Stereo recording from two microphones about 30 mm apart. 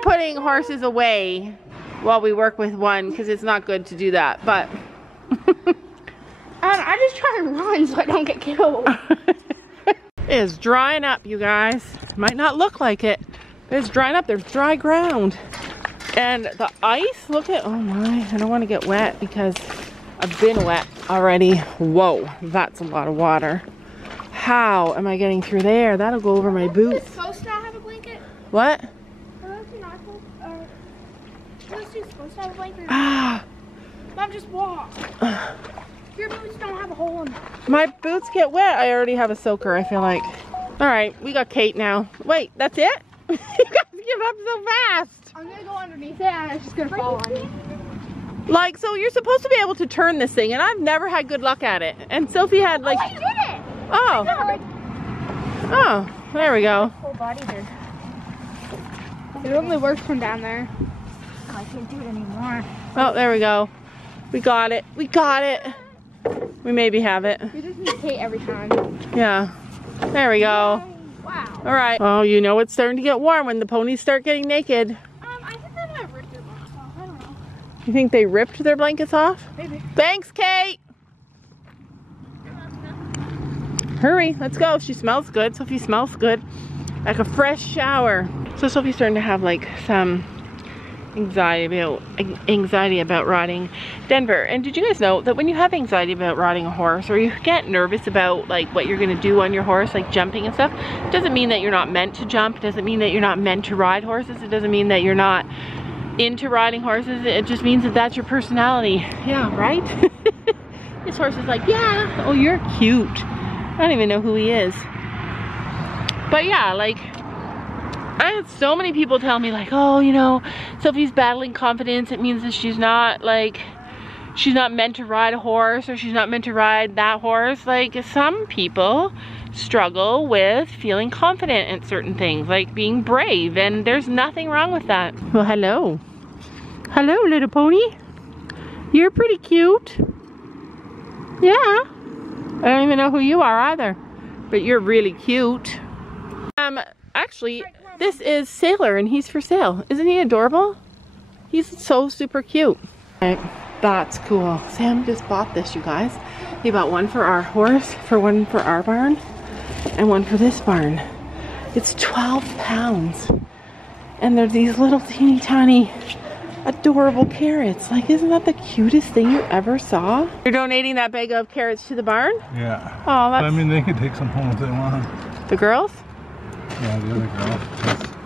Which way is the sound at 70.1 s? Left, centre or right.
Left.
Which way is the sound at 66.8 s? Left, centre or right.
Left.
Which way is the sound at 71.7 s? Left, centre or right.
Left.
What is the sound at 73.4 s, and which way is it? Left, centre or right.
Speech, left.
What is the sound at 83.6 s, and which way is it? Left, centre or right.
Vehicle, left.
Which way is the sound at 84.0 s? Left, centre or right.
Left.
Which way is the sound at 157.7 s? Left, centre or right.
Left.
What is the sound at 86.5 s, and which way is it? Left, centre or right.
Vehicle, left.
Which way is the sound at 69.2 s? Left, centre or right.
Left.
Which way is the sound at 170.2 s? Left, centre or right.
Left.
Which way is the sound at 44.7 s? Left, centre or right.
Left.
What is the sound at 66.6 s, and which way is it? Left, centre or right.
Speech, left.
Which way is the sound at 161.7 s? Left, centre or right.
Left.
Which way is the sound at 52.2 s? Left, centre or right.
Left.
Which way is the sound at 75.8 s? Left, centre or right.
Centre.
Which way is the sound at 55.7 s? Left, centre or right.
Left.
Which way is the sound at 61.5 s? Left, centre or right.
Left.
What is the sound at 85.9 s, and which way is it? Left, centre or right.
Speech, left.